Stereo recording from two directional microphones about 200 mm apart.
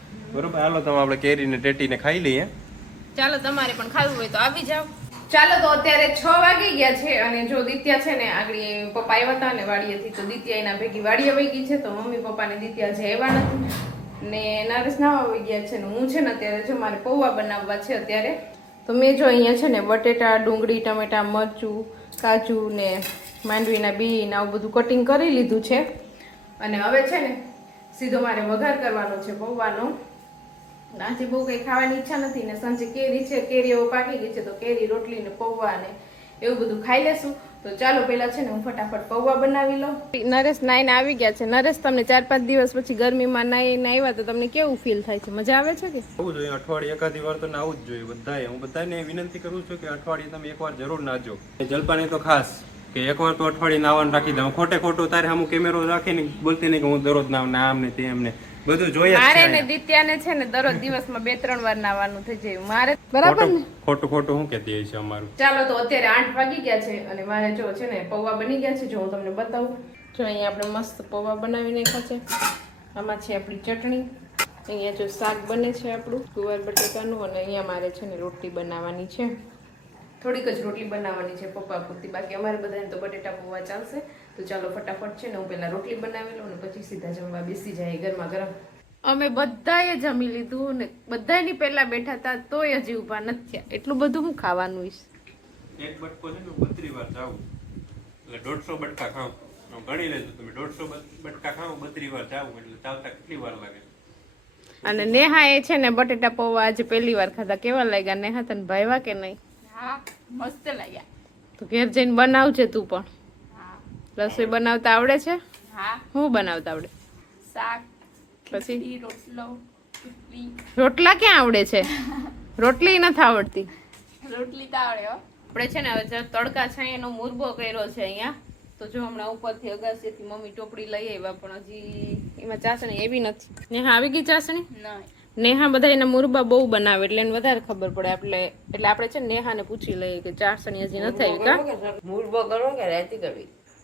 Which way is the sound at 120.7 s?
5° right (ahead or behind).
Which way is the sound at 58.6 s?
55° right (ahead or behind).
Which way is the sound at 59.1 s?
5° left (ahead or behind).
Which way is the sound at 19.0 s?
15° left (ahead or behind).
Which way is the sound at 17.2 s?
5° left (ahead or behind).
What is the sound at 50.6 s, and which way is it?
A man's voice, centre (ahead or behind).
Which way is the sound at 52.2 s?
Centre (ahead or behind).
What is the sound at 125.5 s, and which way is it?
A woman's voice, centre (ahead or behind).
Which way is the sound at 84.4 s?
Centre (ahead or behind).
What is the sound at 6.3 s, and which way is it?
A woman's voice, 10° left (ahead or behind).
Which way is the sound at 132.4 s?
15° right (ahead or behind).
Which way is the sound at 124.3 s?
15° left (ahead or behind).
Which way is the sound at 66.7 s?
Centre (ahead or behind).